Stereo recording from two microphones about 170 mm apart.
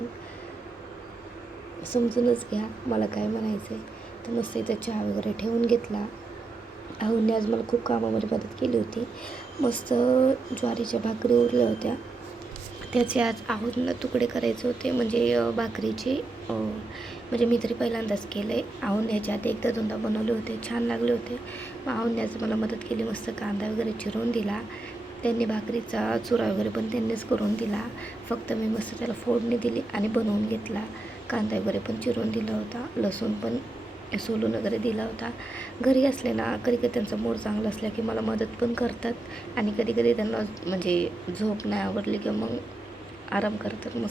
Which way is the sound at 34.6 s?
10° left (ahead or behind).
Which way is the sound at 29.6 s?
5° left (ahead or behind).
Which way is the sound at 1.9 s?
10° left (ahead or behind).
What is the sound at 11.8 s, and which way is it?
A woman's voice, 5° left (ahead or behind).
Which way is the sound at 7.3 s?
25° left (ahead or behind).